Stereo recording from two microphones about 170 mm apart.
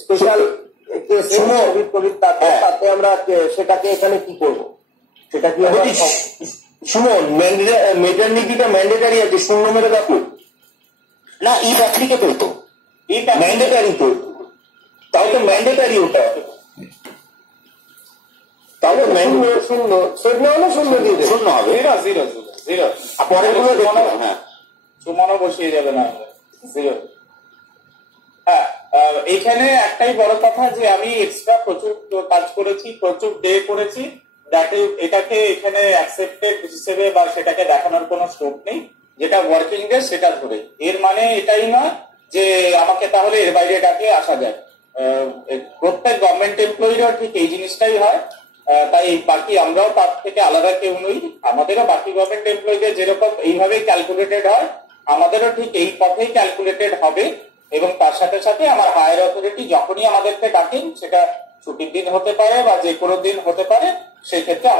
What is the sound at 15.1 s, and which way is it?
Speech, 55° left (ahead or behind).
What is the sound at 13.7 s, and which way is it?
Speech, 40° left (ahead or behind).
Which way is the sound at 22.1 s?
50° left (ahead or behind).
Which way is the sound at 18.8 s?
50° left (ahead or behind).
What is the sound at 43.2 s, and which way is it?
Speech, 45° left (ahead or behind).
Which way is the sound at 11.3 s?
50° left (ahead or behind).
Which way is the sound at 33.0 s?
35° left (ahead or behind).